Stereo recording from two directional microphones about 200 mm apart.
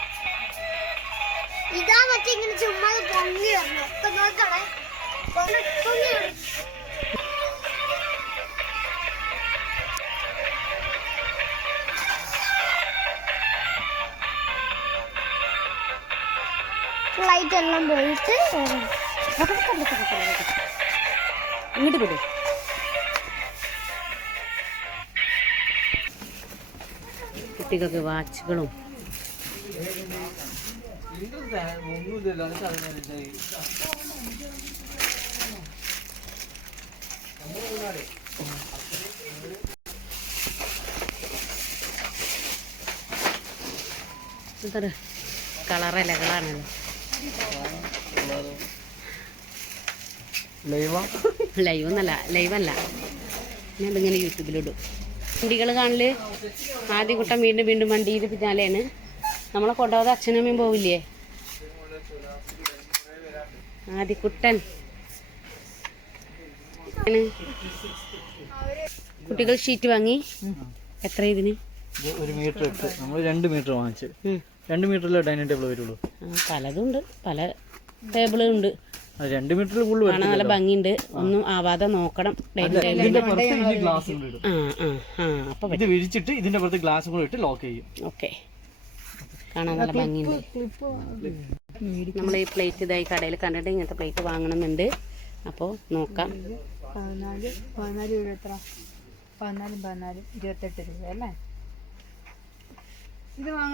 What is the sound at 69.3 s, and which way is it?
Speech, 20° left (ahead or behind).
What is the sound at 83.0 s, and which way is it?
Speech, 25° left (ahead or behind).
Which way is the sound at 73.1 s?
35° left (ahead or behind).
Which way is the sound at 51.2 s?
Centre (ahead or behind).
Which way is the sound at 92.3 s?
10° left (ahead or behind).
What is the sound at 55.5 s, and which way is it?
A woman's voice, 15° left (ahead or behind).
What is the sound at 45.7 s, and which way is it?
Speech, 10° right (ahead or behind).